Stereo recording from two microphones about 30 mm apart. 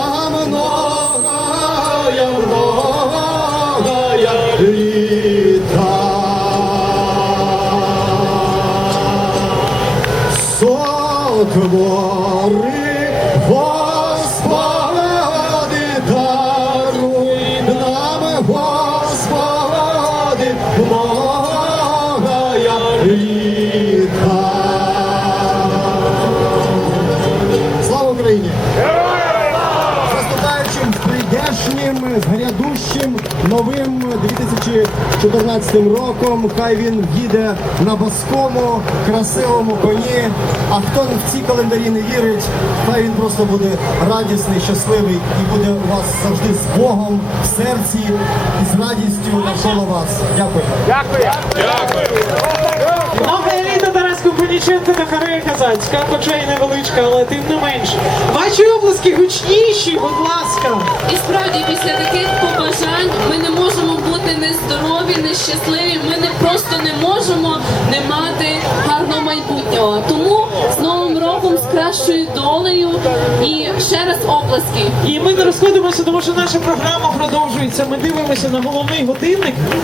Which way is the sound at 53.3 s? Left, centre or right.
Right.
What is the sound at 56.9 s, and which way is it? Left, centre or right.
Music, right.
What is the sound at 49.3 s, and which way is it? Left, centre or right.
Speech, right.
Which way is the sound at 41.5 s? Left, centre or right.
Right.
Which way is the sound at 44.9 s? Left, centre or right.
Right.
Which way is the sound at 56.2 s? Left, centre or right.
Right.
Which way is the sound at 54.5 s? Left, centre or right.
Right.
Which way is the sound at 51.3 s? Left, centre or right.
Centre.